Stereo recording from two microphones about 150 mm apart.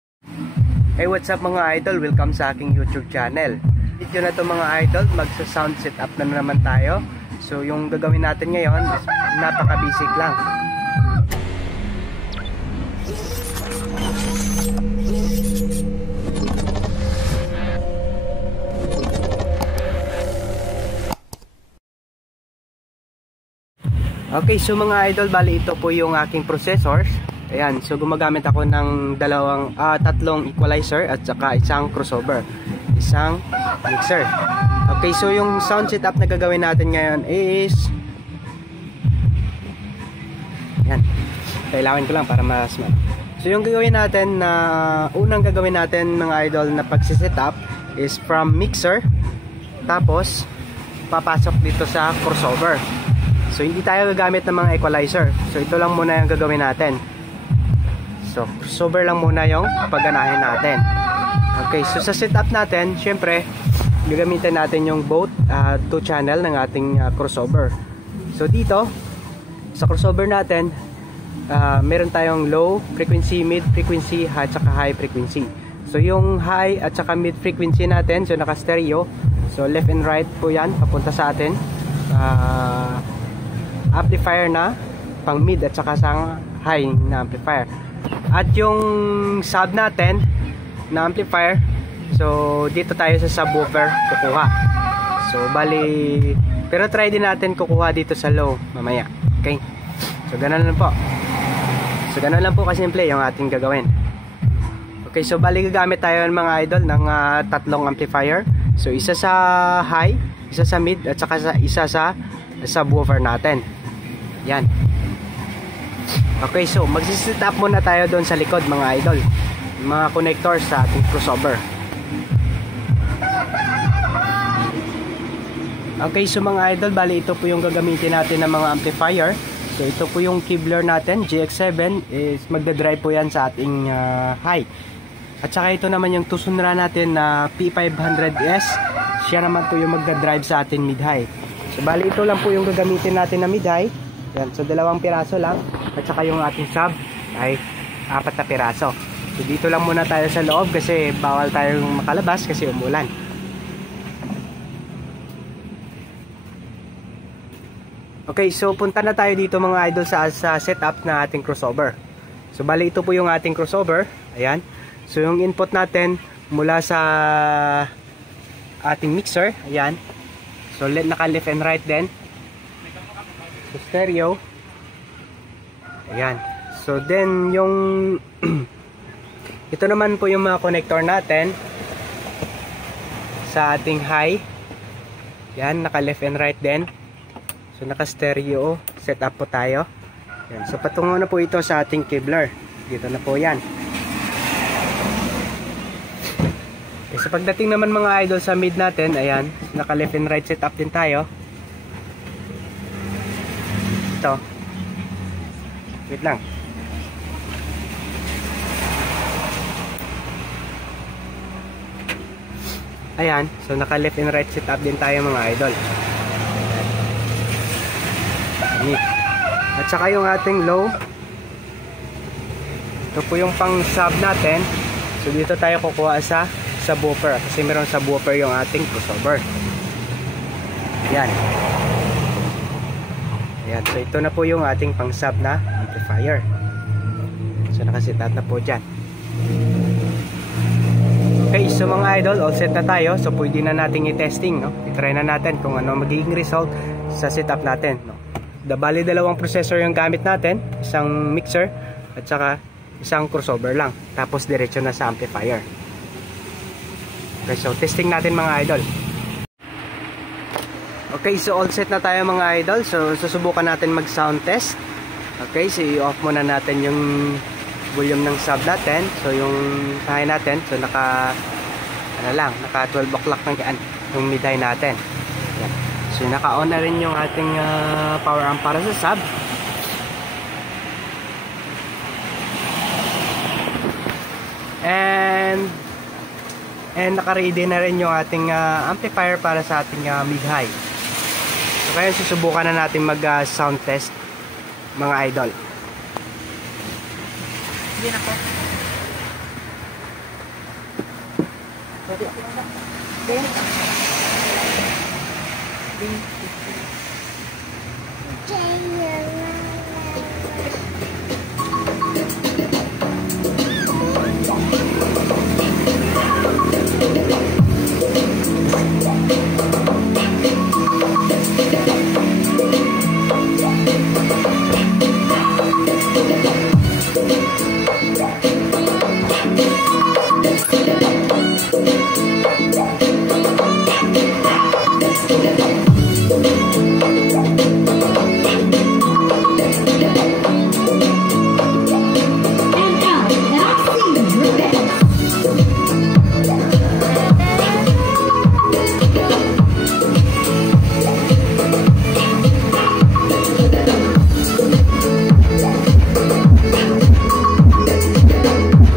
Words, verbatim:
Hey, what's up mga idol? Welcome sa aking YouTube channel. Video na to mga idol, magsa-sound setup na naman tayo. So yung gagawin natin ngayon is napaka-basic lang. Okay, so mga idol, bali ito po yung aking processors. Ayan, so gumagamit ako ng dalawang, uh, tatlong equalizer at saka isang crossover, isang mixer. Okay, so yung sound setup na gagawin natin ngayon is ayan, kailangan ko lang para mas man. So yung gagawin natin na uh, unang gagawin natin mga idol na pagsisetup is from mixer, tapos papasok dito sa crossover. So hindi tayo gagamit ng mga equalizer. So ito lang muna yung gagawin natin. So crossover lang muna yung pagganahin natin. Okay, so sa setup natin, syempre gagamitin natin yung both uh, two channel ng ating uh, crossover. So dito sa crossover natin, uh, meron tayong low frequency, mid frequency at saka high frequency. So yung high at saka mid frequency natin, so naka stereo, so left and right po yan papunta sa atin. uh, amplifier na pang mid at saka sa high na amplifier. At yung sub natin na amplifier, so dito tayo sa subwoofer kukuha. So bali, pero try din natin kukuha dito sa low mamaya. Okay, so ganun lang po. So ganun lang po kasimple yung ating gagawin. Okay, so bali gagamit tayo ng mga idol ng uh, tatlong amplifier. So isa sa high, isa sa mid at saka sa isa sa subwoofer natin. Yan. Okay, so magsiset up muna tayo doon sa likod mga idol, mga connectors sa ating crossover. Okay, so mga idol, bali ito po yung gagamitin natin ng mga amplifier. So ito po yung Kevlar natin, G X seven, is magdadrive po yan sa ating uh, high. At saka ito naman yung Tucson natin na P five hundred S, siya naman po yung magdadrive sa ating mid-high. So bali ito lang po yung gagamitin natin na mid-high. Yan, so dalawang piraso lang. At saka yung ating sub ay apat na piraso. So dito lang muna tayo sa loob kasi bawal tayong makalabas kasi umulan. Okay, so punta na tayo dito mga idol sa, sa setup na ating crossover. So bali ito po yung ating crossover. Ayan. So yung input natin mula sa ating mixer. Ayan. So naka left and right din. So stereo. Ayan. So then yung ito naman po yung mga connector natin sa ating high. Yan, naka left and right din. So naka-stereo set up po tayo. Yan. So patungo na po ito sa ating Kevlar. Dito na po yan. Okay, so pagdating naman mga idol sa mid natin, ayan, naka left and right set up din tayo. Ito. Wait lang. Ayan, so naka left and right set up din tayo mga idol. Ayan. At saka yung ating low. Ito po yung pang sub natin. So dito tayo kukuha sa subwoofer kasi meron subwoofer yung ating crossover. Ayan. Ayan, so ito na po yung ating pang sub na amplifier. So nakaset up na po dyan. Okay, so mga idol, all set na tayo. So pwede na nating i-testing, no? I-try na natin kung ano magiging result sa setup natin, no? Bali dalawang processor yung gamit natin, isang mixer at saka isang crossover lang. Tapos diretso na sa amplifier. Okay, so testing natin mga idol. Okay, so all set na tayo mga idol. So susubukan natin mag sound test. Okay, so i-off muna natin yung volume ng sub natin. So yung high natin, so naka ano lang, naka twelve o'clock ng yan, yung mid high natin. Yan. So naka on na rin yung ating uh, power amp para sa sub. And and naka-ready na rin yung ating uh, amplifier para sa ating uh, mid high. So kaya susubukan na natin mag uh, sound test mga idol. Hindi na po.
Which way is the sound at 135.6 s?
40° left (ahead or behind).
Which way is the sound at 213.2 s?
25° left (ahead or behind).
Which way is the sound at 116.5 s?
15° left (ahead or behind).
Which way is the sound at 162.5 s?
20° left (ahead or behind).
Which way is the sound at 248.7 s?
15° left (ahead or behind).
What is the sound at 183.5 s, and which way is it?
Speech, 25° right (ahead or behind).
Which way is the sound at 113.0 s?
10° left (ahead or behind).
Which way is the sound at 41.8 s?
35° left (ahead or behind).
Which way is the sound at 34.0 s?
30° left (ahead or behind).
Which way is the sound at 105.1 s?
25° left (ahead or behind).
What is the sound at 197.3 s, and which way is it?
Speech, 10° left (ahead or behind).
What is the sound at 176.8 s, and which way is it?
Speech, 15° left (ahead or behind).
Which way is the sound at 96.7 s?
15° left (ahead or behind).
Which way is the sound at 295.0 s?
5° right (ahead or behind).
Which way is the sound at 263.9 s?
10° left (ahead or behind).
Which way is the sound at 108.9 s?
30° left (ahead or behind).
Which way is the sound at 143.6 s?
20° right (ahead or behind).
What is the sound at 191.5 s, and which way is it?
Speech, 10° left (ahead or behind).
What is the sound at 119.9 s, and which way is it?
Speech, 20° left (ahead or behind).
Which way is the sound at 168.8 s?
10° right (ahead or behind).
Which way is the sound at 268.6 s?
15° left (ahead or behind).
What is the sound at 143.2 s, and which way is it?
Speech, 20° right (ahead or behind).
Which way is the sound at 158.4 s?
25° left (ahead or behind).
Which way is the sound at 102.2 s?
20° left (ahead or behind).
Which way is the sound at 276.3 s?
10° left (ahead or behind).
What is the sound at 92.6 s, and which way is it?
Speech, 10° left (ahead or behind).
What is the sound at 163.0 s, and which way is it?
Speech, 5° left (ahead or behind).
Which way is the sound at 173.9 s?
20° right (ahead or behind).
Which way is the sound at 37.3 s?
40° left (ahead or behind).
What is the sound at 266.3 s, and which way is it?
Speech, 15° left (ahead or behind).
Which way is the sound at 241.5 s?
10° left (ahead or behind).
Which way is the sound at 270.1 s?
15° left (ahead or behind).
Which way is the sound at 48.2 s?
20° left (ahead or behind).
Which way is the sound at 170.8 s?
Centre (ahead or behind).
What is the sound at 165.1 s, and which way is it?
Speech, 15° left (ahead or behind).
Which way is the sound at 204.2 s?
10° left (ahead or behind).